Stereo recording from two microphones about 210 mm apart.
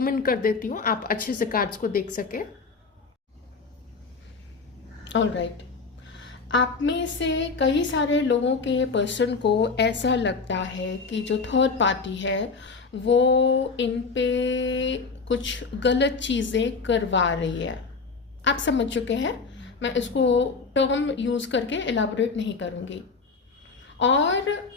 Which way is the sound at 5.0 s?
60° left (ahead or behind).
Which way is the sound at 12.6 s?
60° left (ahead or behind).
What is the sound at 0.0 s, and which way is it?
A woman's voice, 45° left (ahead or behind).